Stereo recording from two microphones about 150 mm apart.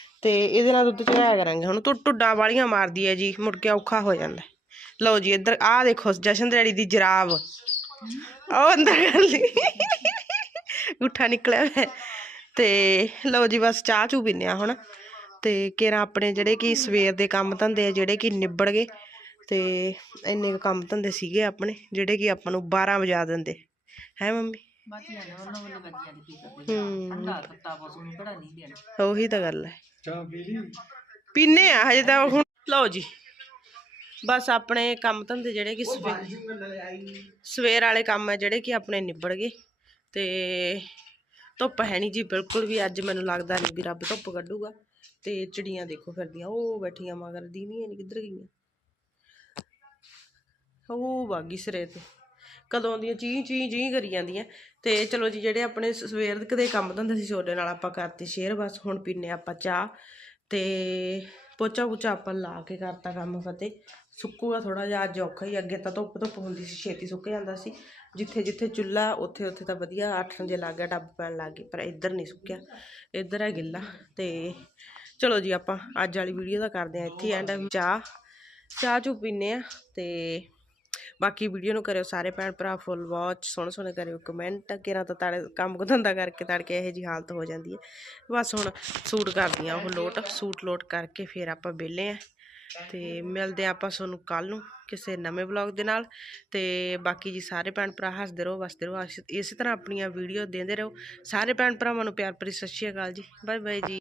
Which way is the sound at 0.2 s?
40° left (ahead or behind).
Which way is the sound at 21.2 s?
10° left (ahead or behind).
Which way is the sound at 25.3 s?
25° left (ahead or behind).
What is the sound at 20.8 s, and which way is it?
Speech, 20° left (ahead or behind).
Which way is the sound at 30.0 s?
40° left (ahead or behind).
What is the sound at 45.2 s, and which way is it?
Speech, 5° left (ahead or behind).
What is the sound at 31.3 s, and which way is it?
Speech, 20° left (ahead or behind).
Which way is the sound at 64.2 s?
15° left (ahead or behind).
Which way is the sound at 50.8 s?
10° left (ahead or behind).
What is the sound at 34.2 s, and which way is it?
Speech, 5° right (ahead or behind).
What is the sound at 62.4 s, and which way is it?
Speech, centre (ahead or behind).